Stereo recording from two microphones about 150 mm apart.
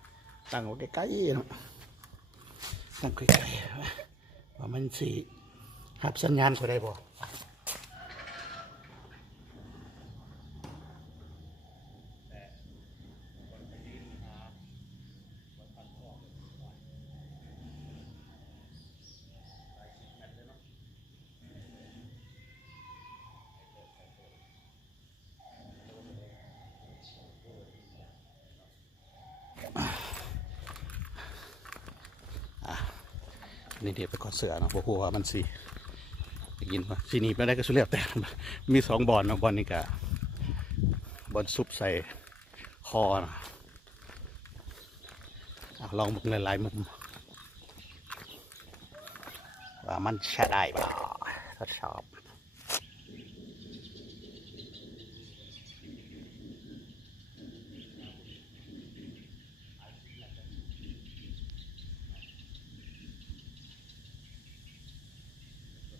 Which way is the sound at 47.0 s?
10° left (ahead or behind).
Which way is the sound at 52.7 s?
15° left (ahead or behind).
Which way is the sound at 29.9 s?
Centre (ahead or behind).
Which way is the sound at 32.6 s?
Centre (ahead or behind).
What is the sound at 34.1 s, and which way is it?
Speech, 25° left (ahead or behind).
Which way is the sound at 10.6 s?
Centre (ahead or behind).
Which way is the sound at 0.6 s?
15° right (ahead or behind).